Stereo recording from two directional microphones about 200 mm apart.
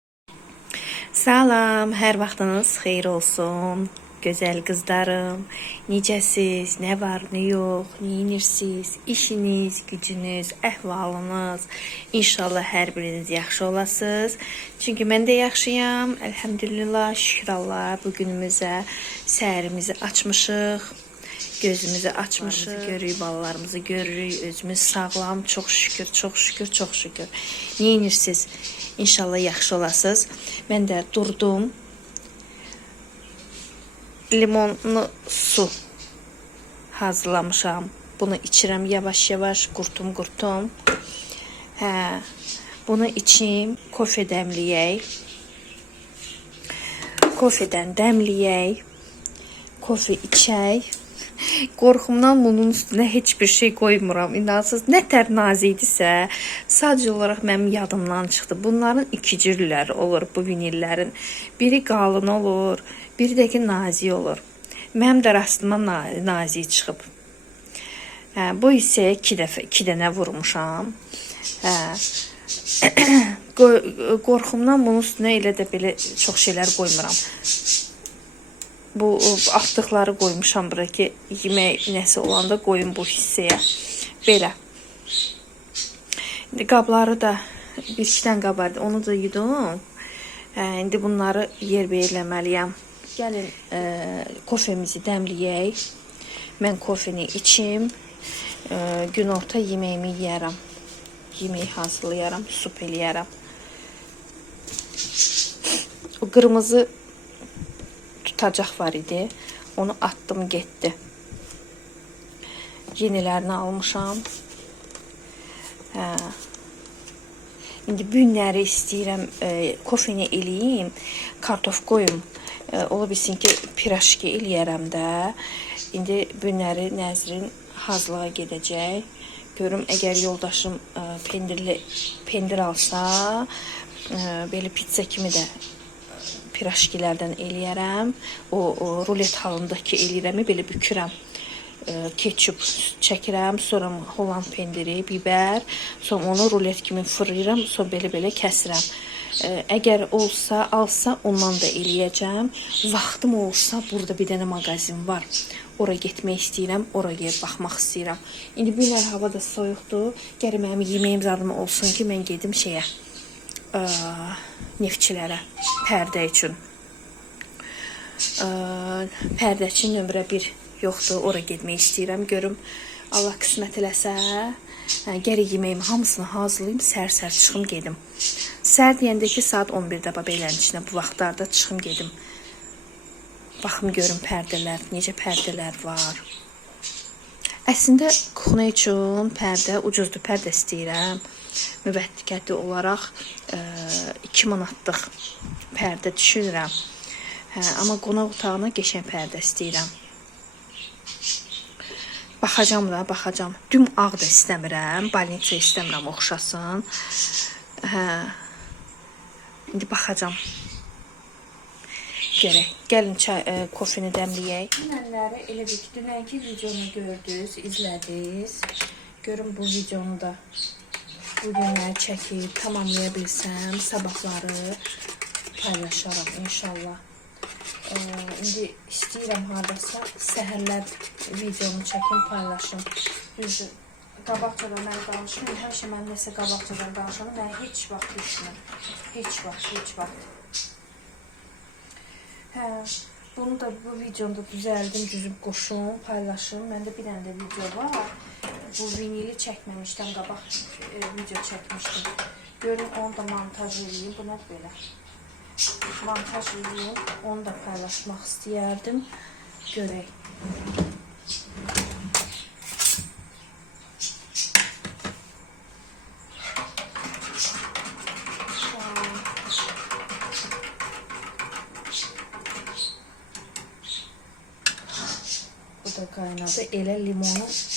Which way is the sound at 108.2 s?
15° left (ahead or behind).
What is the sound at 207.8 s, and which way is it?
Speech, 20° left (ahead or behind).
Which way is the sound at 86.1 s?
Centre (ahead or behind).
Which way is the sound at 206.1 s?
20° left (ahead or behind).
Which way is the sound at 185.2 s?
15° left (ahead or behind).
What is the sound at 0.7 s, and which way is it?
Speech, 10° left (ahead or behind).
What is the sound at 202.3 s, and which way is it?
A woman's voice, 15° left (ahead or behind).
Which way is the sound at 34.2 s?
10° left (ahead or behind).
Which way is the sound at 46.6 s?
10° left (ahead or behind).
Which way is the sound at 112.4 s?
20° left (ahead or behind).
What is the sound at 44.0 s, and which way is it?
Speech, 10° left (ahead or behind).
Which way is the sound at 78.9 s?
5° left (ahead or behind).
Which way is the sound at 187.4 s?
15° left (ahead or behind).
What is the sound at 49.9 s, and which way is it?
A woman's voice, 25° left (ahead or behind).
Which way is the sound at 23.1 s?
5° left (ahead or behind).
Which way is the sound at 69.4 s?
5° left (ahead or behind).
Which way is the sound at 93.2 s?
15° left (ahead or behind).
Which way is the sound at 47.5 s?
10° left (ahead or behind).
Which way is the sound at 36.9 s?
10° left (ahead or behind).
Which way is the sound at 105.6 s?
15° left (ahead or behind).